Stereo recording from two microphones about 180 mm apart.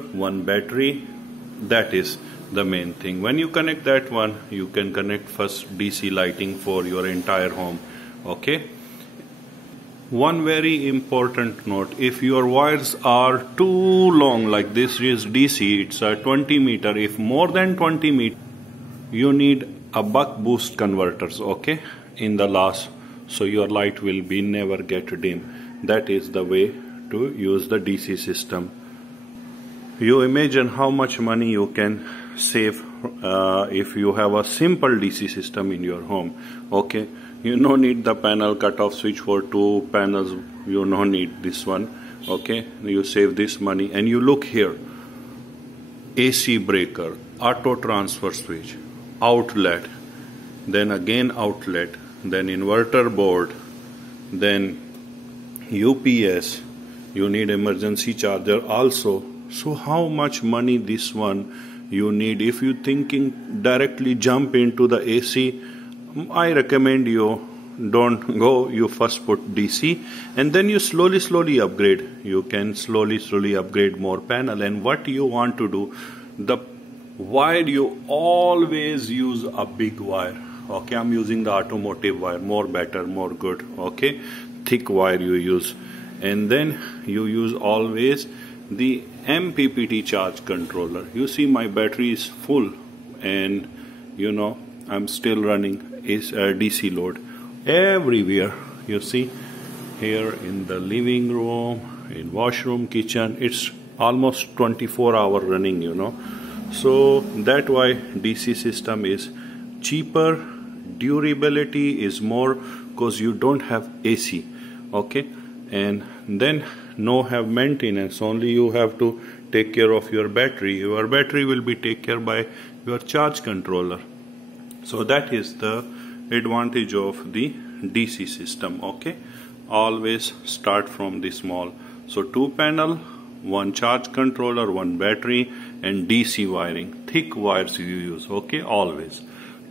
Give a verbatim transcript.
one battery. That is the main thing. When you connect that one, you can connect first D C lighting for your entire home. Okay. One very important note, if your wires are too long, like this is D C, it's a twenty meter. If more than twenty meter, you need a buck boost converters, okay, in the last, so your light will be never get dim. That is the way to use the D C system. You imagine how much money you can save uh, if you have a simple D C system in your home. Okay, you no need the panel cutoff switch for two panels, you no need this one. Okay, you save this money. And you look here, A C breaker, auto transfer switch, outlet, then again outlet, then inverter board, then U P S, you need emergency charger also. So how much money this one you need? If you thinking directly jump into the A C, I recommend you don't go. You first put D C and then you slowly slowly upgrade. You can slowly slowly upgrade more panel. And what you want to do, the wire, you always use a big wire. Okay, I'm using the automotive wire, more better, more good. Okay, thick wire you use. And then you use always the M P P T charge controller. You see my battery is full and you know I'm still running is a D C load everywhere. You see here in the living room, in washroom, kitchen, it's almost twenty-four hour running, you know. So that why D C system is cheaper, durability is more because you don't have A C. Okay, and then no have maintenance, only you have to take care of your battery. Your battery will be taken care by your charge controller. So that is the advantage of the D C system. Okay, always start from the small. So two panel, one charge controller, one battery, and D C wiring, thick wires you use. Okay, always.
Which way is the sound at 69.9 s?
5° left (ahead or behind).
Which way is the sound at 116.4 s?
Centre (ahead or behind).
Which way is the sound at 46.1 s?
Centre (ahead or behind).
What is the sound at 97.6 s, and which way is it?
Speech, 25° left (ahead or behind).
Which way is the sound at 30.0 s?
Centre (ahead or behind).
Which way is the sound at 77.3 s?
Centre (ahead or behind).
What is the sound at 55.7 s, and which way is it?
A man's voice, centre (ahead or behind).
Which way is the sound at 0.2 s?
10° right (ahead or behind).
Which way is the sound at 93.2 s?
Centre (ahead or behind).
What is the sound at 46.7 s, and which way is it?
A man's voice, centre (ahead or behind).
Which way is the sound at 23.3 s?
Centre (ahead or behind).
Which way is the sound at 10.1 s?
5° right (ahead or behind).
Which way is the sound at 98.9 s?
Centre (ahead or behind).